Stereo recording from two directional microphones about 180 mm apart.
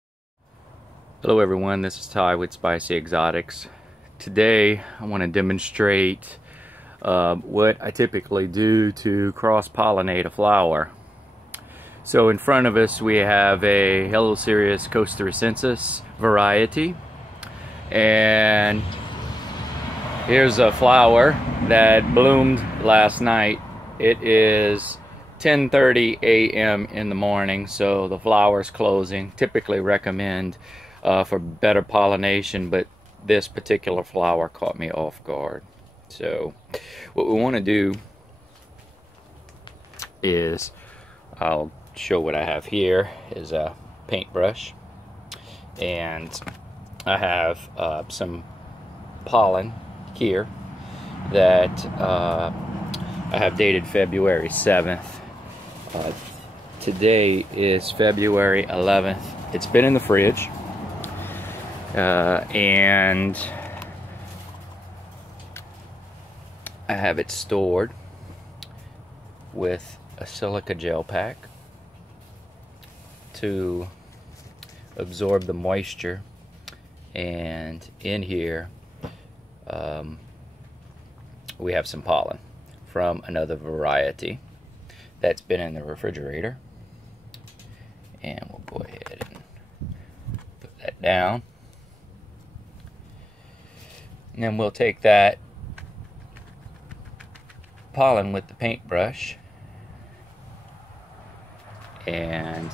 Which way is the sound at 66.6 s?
10° left (ahead or behind).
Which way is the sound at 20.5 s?
5° right (ahead or behind).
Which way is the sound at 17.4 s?
5° right (ahead or behind).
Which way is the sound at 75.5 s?
Centre (ahead or behind).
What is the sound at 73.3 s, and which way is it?
Speech, centre (ahead or behind).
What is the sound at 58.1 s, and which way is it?
Speech, 15° right (ahead or behind).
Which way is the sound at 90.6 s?
Centre (ahead or behind).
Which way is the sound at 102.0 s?
Centre (ahead or behind).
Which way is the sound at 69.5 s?
5° left (ahead or behind).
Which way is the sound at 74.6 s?
Centre (ahead or behind).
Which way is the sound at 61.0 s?
10° left (ahead or behind).